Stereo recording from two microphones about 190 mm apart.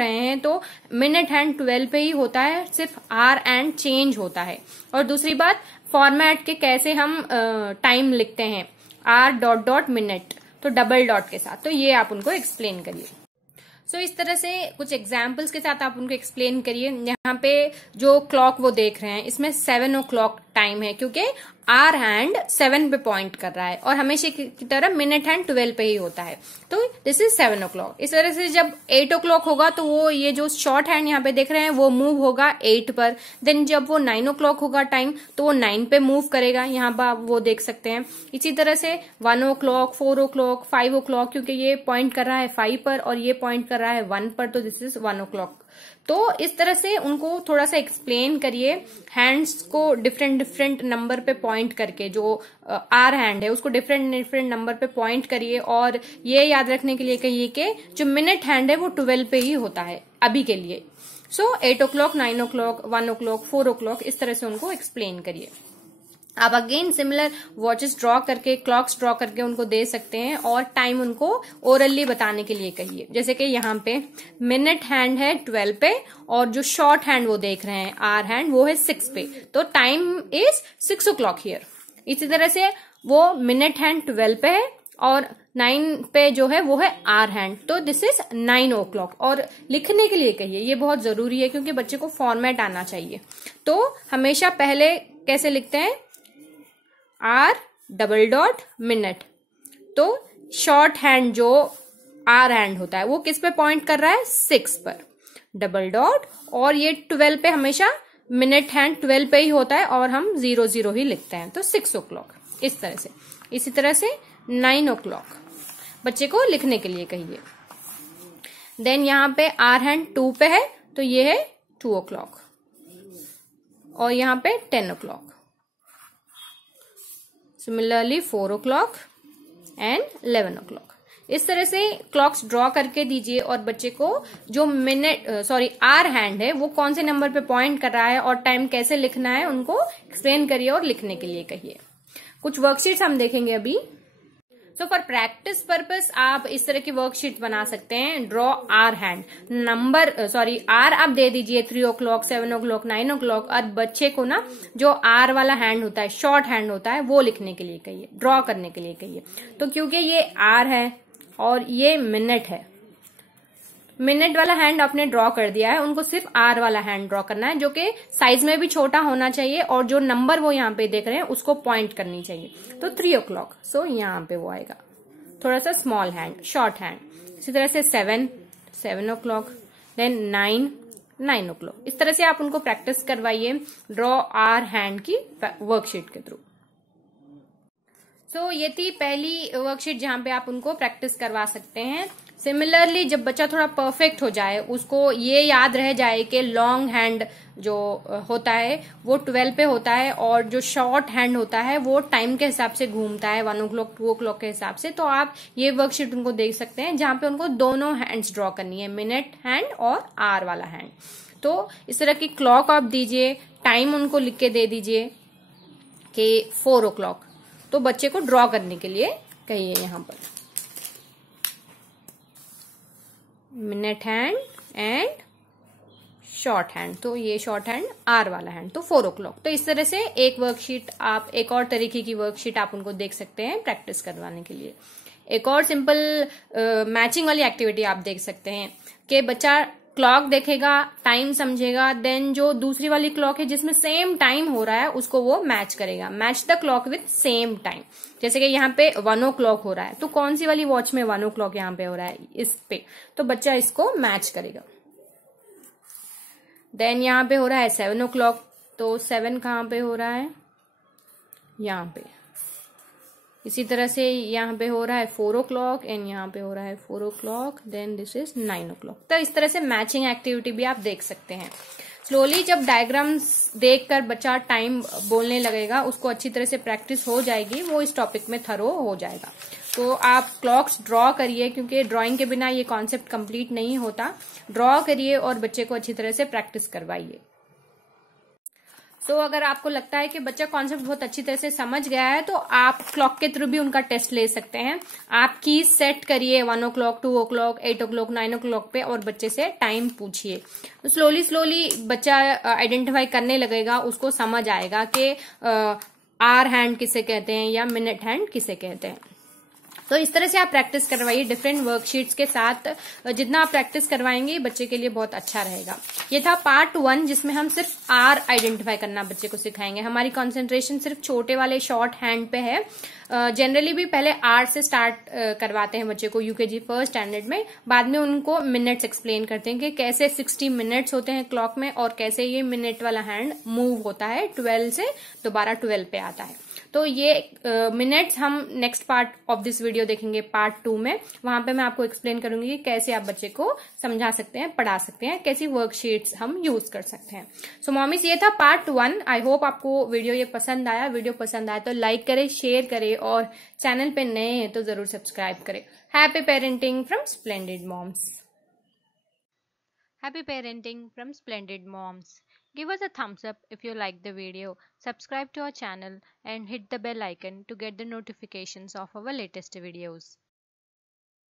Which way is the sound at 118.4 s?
Centre (ahead or behind).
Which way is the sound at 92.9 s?
Centre (ahead or behind).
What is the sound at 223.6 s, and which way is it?
Speech, 10° left (ahead or behind).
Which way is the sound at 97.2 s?
Centre (ahead or behind).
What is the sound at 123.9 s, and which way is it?
A woman's voice, centre (ahead or behind).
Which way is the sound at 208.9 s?
Centre (ahead or behind).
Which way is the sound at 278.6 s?
5° right (ahead or behind).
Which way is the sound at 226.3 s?
10° left (ahead or behind).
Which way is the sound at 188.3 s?
5° right (ahead or behind).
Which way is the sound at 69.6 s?
Centre (ahead or behind).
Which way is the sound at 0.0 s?
Centre (ahead or behind).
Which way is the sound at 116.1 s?
Centre (ahead or behind).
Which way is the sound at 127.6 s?
Centre (ahead or behind).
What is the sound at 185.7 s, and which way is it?
Speech, 10° right (ahead or behind).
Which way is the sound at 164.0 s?
10° right (ahead or behind).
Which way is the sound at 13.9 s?
Centre (ahead or behind).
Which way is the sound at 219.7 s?
30° right (ahead or behind).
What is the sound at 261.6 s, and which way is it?
A woman's voice, 5° right (ahead or behind).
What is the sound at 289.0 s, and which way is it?
A woman's voice, 10° right (ahead or behind).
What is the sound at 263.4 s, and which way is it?
Speech, centre (ahead or behind).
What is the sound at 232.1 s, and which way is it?
Speech, 5° right (ahead or behind).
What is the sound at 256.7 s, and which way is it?
A woman's voice, 5° right (ahead or behind).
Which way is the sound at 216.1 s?
Centre (ahead or behind).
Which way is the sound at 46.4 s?
5° right (ahead or behind).